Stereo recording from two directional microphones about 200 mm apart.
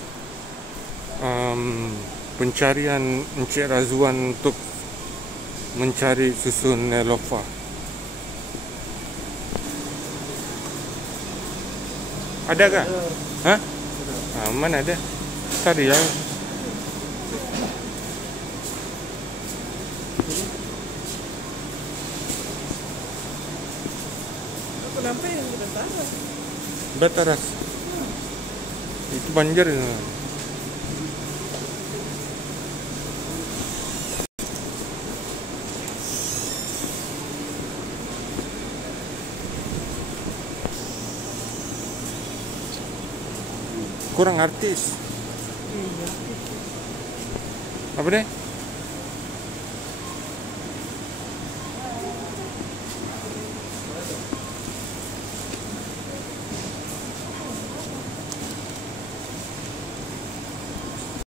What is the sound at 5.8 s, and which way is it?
Speech, 10° right (ahead or behind).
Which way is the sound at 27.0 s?
25° right (ahead or behind).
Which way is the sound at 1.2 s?
10° right (ahead or behind).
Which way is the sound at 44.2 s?
25° right (ahead or behind).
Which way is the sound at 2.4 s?
10° right (ahead or behind).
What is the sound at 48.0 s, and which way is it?
Speech, 10° right (ahead or behind).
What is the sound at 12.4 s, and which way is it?
Speech, 5° right (ahead or behind).